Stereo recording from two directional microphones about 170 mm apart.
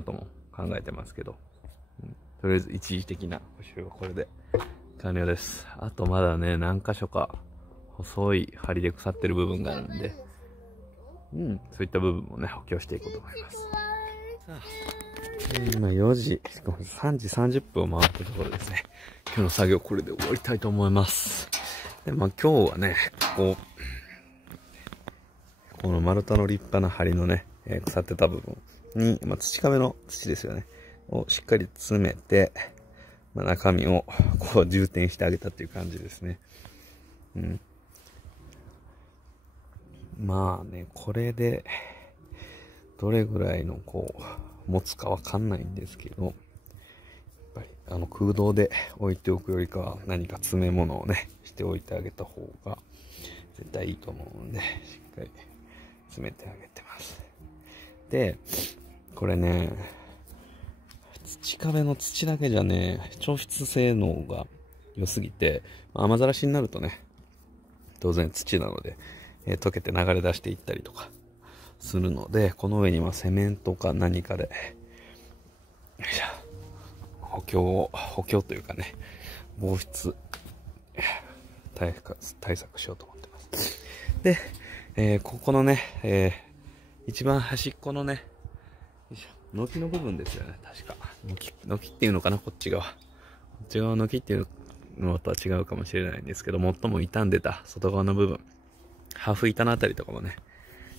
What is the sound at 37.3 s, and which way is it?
Dog, 15° left (ahead or behind).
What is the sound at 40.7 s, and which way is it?
Speech, 10° left (ahead or behind).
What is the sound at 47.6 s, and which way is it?
Speech, 25° left (ahead or behind).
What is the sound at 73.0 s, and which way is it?
Speech, 20° left (ahead or behind).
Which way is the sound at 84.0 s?
10° left (ahead or behind).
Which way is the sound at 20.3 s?
20° left (ahead or behind).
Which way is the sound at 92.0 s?
15° right (ahead or behind).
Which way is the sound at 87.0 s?
5° right (ahead or behind).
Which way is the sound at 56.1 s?
15° left (ahead or behind).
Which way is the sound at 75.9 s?
10° left (ahead or behind).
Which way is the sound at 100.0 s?
10° left (ahead or behind).